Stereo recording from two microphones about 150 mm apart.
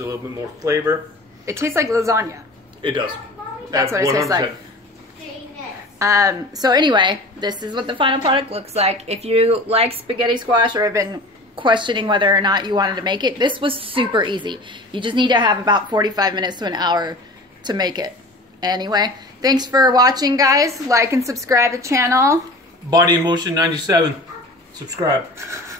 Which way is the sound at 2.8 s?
35° right (ahead or behind).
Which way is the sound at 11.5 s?
30° right (ahead or behind).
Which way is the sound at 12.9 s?
30° right (ahead or behind).